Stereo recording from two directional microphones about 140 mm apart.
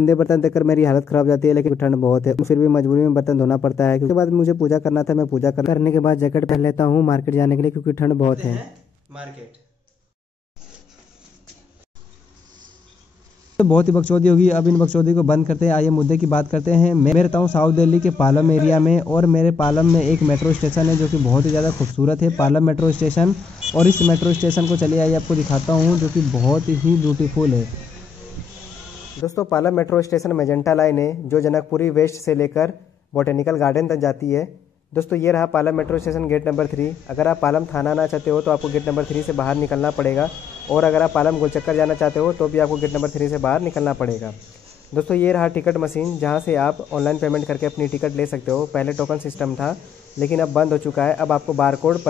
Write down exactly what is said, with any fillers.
गंदे बर्तन देखकर मेरी हालत खराब जाती है, लेकिन ठंड बहुत है, फिर भी मजबूरी में बर्तन धोना पड़ता है। उसके बाद मुझे पूजा करना था, मैं पूजा करने के बाद जैकेट पहन लेता हूँ मार्केट जाने के लिए, क्योंकि ठंड बहुत है। मार्केट तो बहुत ही बकचोदी होगी, अब इन बकचोदी को बंद करते हैं। आइए मुद्दे की बात करते हैं। मैं रहता हूँ साउथ दिल्ली के पालम एरिया में, और मेरे पालम में एक मेट्रो स्टेशन है जो कि बहुत ही ज़्यादा खूबसूरत है, पालम मेट्रो स्टेशन। और इस मेट्रो स्टेशन को चलिए आइए आपको दिखाता हूँ, जो कि बहुत ही ब्यूटीफुल है। दोस्तों Palam metro station magenta line है, जो जनकपुरी वेस्ट से लेकर बोटेनिकल गार्डन तक जाती है। दोस्तों ये रहा Palam metro station gate number three. अगर आप पालम थाना आना चाहते हो तो आपको गेट नंबर थ्री से बाहर निकलना पड़ेगा, और अगर आप पालम गोलचक्कर जाना चाहते हो तो भी आपको गेट नंबर थ्री से बाहर निकलना पड़ेगा। दोस्तों ये रहा टिकट मशीन, जहां से आप ऑनलाइन पेमेंट करके अपनी टिकट ले सकते हो। पहले टोकन सिस्टम था, लेकिन अब बंद हो चुका है। अब आपको बारकोड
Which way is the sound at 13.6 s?
10° left (ahead or behind).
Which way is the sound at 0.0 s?
20° left (ahead or behind).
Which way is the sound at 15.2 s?
55° left (ahead or behind).